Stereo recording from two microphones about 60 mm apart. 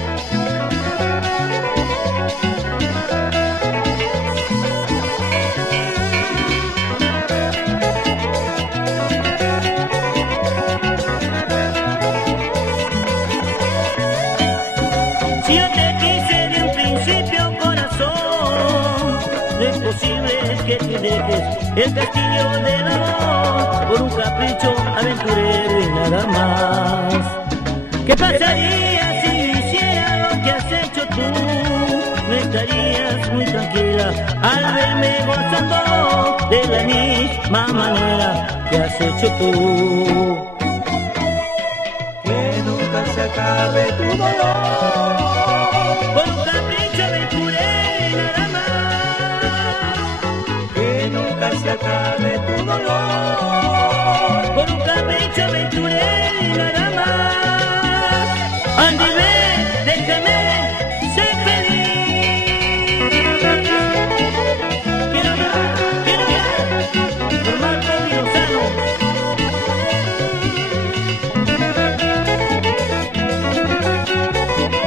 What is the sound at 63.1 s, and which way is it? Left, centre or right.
Music, left.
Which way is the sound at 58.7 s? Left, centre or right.
Left.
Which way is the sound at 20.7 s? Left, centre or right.
Left.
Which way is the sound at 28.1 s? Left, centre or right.
Left.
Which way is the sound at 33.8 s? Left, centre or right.
Left.